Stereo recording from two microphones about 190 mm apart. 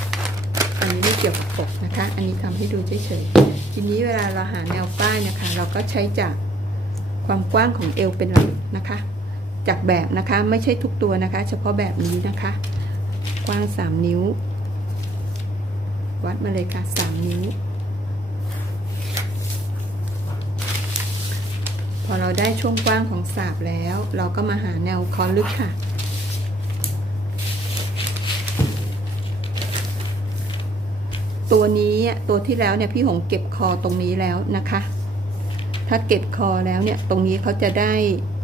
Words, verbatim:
อันนี้ไม่เกี่ยวกับปกนะคะอันนี้ทำให้ดูเฉยๆทีนี้เวลาเราหาแนวป้ายนะคะเราก็ใช้จากความกว้างของเอวเป็นหลักนะคะจากแบบนะคะไม่ใช่ทุกตัวนะคะเฉพาะแบบนี้นะคะกว้างสามนิ้ววัดมาเลยค่ะสามนิ้วพอเราได้ช่วงกว้างของสาบแล้วเราก็มาหาแนวคอลึกค่ะตัวนี้ตัวที่แล้วเนี่ยพี่หงเก็บคอตรงนี้แล้วนะคะถ้าเก็บคอแล้วเนี่ยตรงนี้เขาจะได้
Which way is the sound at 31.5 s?
55° right (ahead or behind).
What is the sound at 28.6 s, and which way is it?
Music, 15° left (ahead or behind).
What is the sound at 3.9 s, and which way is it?
A woman's voice, 65° right (ahead or behind).